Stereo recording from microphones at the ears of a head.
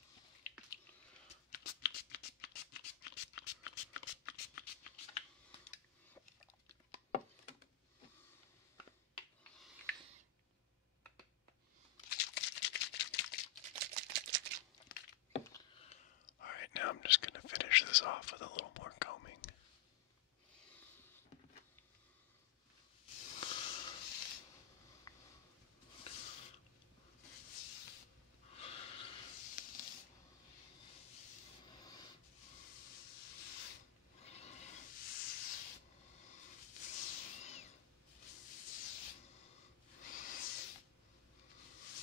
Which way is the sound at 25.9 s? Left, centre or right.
Left.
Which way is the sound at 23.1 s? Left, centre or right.
Left.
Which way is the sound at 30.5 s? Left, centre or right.
Left.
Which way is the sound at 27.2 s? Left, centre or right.
Left.